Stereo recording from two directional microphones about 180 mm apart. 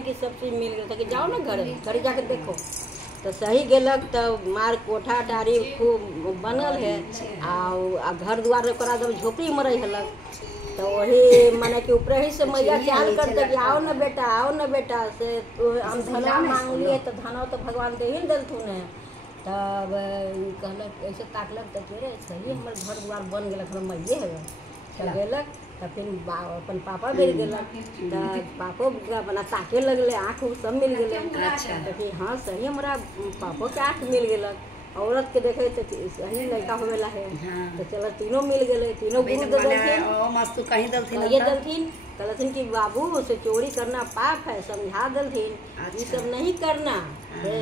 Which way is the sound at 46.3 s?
30° right (ahead or behind).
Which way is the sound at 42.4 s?
10° right (ahead or behind).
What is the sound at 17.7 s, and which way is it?
A woman's voice, 15° right (ahead or behind).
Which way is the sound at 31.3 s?
60° left (ahead or behind).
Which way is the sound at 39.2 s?
65° left (ahead or behind).